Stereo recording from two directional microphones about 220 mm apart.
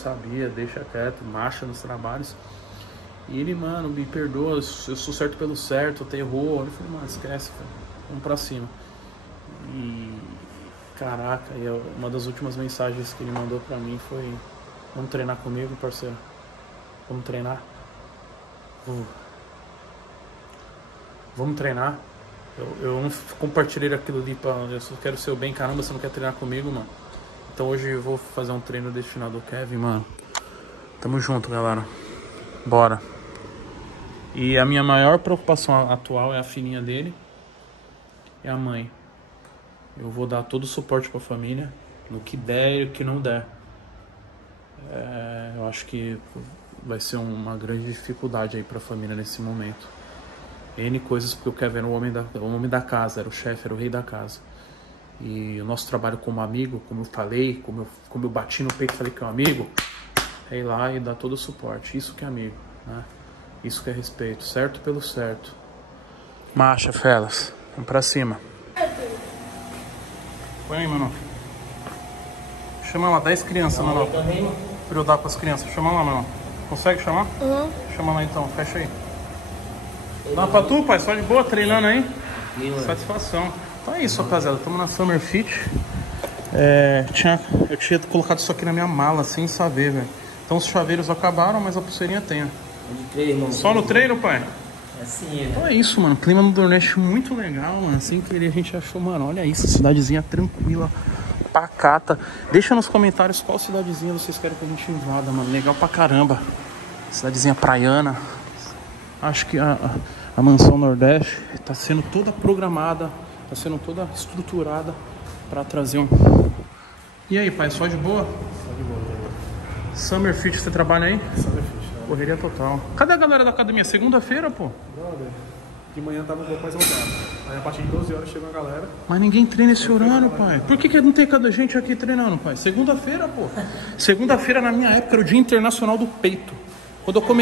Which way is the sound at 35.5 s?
45° right (ahead or behind).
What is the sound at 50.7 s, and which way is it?
Speech, 25° right (ahead or behind).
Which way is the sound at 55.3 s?
25° right (ahead or behind).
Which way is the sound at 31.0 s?
10° right (ahead or behind).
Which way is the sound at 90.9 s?
5° right (ahead or behind).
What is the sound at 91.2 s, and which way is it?
Speech, 20° right (ahead or behind).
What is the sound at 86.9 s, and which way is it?
Speech, 25° right (ahead or behind).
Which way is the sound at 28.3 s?
20° right (ahead or behind).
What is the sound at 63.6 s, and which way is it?
Speech, 20° right (ahead or behind).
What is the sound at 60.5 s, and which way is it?
Speech, 20° right (ahead or behind).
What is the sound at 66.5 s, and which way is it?
Speech, 35° right (ahead or behind).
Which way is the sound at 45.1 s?
30° right (ahead or behind).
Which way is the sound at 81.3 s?
Centre (ahead or behind).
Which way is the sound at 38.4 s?
25° right (ahead or behind).